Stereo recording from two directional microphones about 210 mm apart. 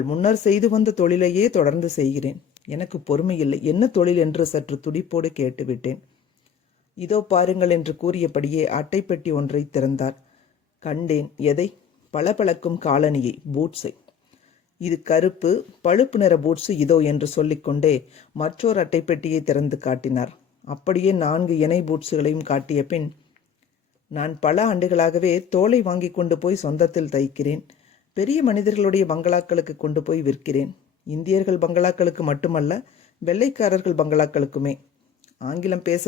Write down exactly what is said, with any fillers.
முன்னர் செய்து வந்த தொழிலையே தொடர்ந்து செய்கிறேன். எனக்கு பொறுமையில்லை. என்ன தொழில் என்று சற்று துடிப்போடு கேட்டுவிட்டேன். இதோ பாருங்கள் என்று கூறியபடியே அட்டைப்பெட்டி ஒன்றை திறந்தார். கண்டேன். எதை? பளபளக்கும் காலணியை, பூட்ஸை. இது கருப்பு பழுப்பு நிற பூட்ஸு இதோ என்று சொல்லிக்கொண்டே மற்றொரு அட்டைப்பெட்டியை திறந்து காட்டினார். அப்படியே நான்கு இணை பூட்ஸுகளையும் காட்டிய பின், நான் பல ஆண்டுகளாகவே தோலை வாங்கி கொண்டு போய் சொந்தத்தில் தைக்கிறேன். பெரிய மனிதர்களுடைய பங்களாக்களுக்கு கொண்டு போய் விற்கிறேன். இந்தியர்கள் பங்களாக்களுக்கு மட்டுமல்ல, வெள்ளைக்காரர்கள் பங்களாக்களுக்குமே. ஆங்கிலம் பேச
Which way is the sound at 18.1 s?
25° left (ahead or behind).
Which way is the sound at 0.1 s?
30° left (ahead or behind).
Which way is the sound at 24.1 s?
30° left (ahead or behind).